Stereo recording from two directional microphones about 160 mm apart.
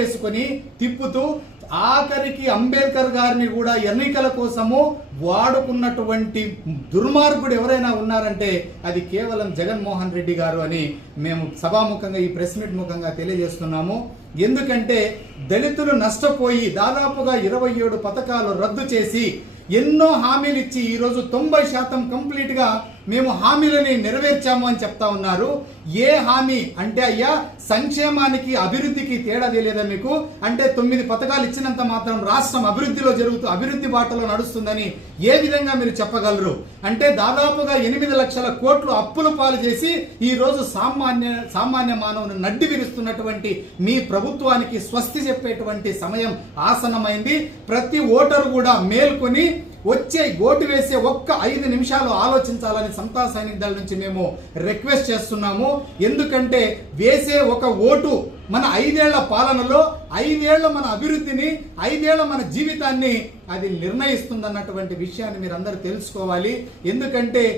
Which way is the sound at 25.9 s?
40° right (ahead or behind).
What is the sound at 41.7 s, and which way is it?
Speech, 40° right (ahead or behind).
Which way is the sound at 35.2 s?
40° right (ahead or behind).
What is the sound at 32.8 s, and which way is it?
Speech, 40° right (ahead or behind).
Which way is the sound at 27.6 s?
40° right (ahead or behind).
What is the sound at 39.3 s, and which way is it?
Speech, 40° right (ahead or behind).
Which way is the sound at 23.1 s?
45° right (ahead or behind).